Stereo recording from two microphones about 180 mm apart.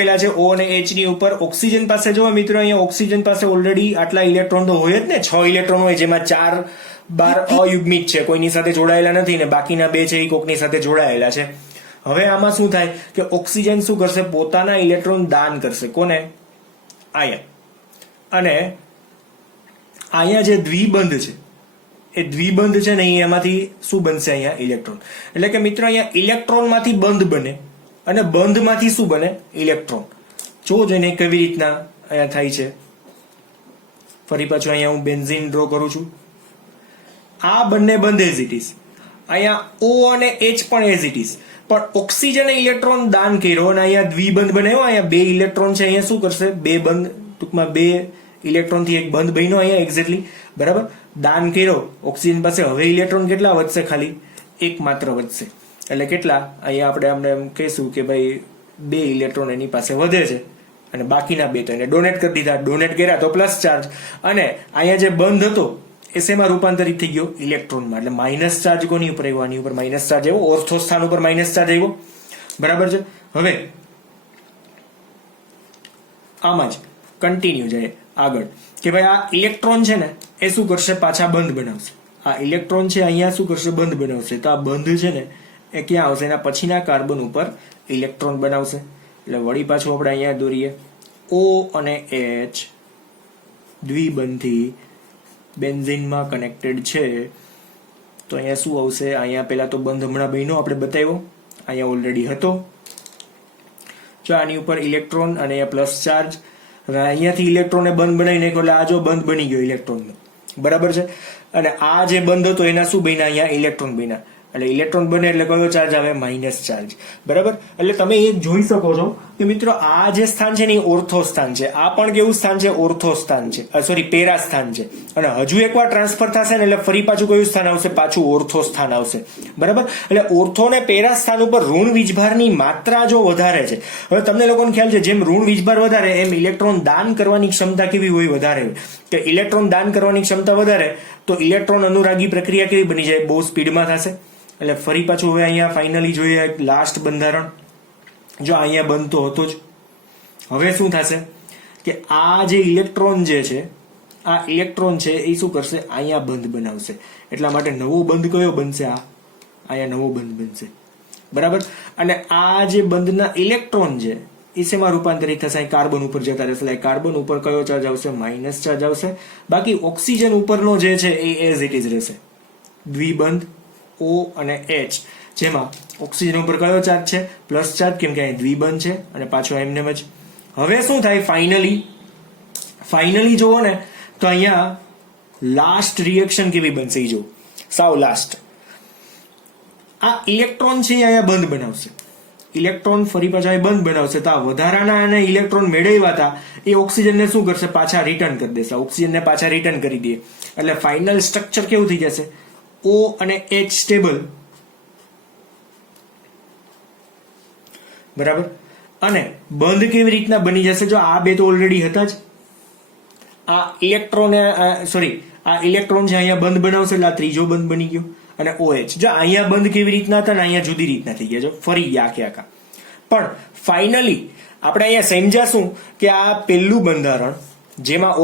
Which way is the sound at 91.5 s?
55° left (ahead or behind).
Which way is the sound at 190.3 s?
55° left (ahead or behind).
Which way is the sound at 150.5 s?
55° left (ahead or behind).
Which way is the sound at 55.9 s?
60° left (ahead or behind).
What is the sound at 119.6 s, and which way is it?
A man's voice, 55° left (ahead or behind).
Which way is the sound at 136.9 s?
55° left (ahead or behind).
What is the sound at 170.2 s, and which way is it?
Speech, 60° left (ahead or behind).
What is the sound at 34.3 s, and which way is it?
Speech, 60° left (ahead or behind).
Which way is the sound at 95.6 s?
55° left (ahead or behind).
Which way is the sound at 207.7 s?
55° left (ahead or behind).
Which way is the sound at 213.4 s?
45° left (ahead or behind).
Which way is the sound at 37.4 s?
60° left (ahead or behind).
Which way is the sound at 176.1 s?
55° left (ahead or behind).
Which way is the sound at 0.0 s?
65° left (ahead or behind).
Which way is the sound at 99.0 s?
55° left (ahead or behind).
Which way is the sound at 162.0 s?
50° left (ahead or behind).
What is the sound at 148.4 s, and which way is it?
Speech, 55° left (ahead or behind).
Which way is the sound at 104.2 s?
60° left (ahead or behind).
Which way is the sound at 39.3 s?
60° left (ahead or behind).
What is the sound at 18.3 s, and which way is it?
Speech, 60° left (ahead or behind).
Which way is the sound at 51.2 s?
60° left (ahead or behind).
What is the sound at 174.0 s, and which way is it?
Speech, 55° left (ahead or behind).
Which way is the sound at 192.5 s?
55° left (ahead or behind).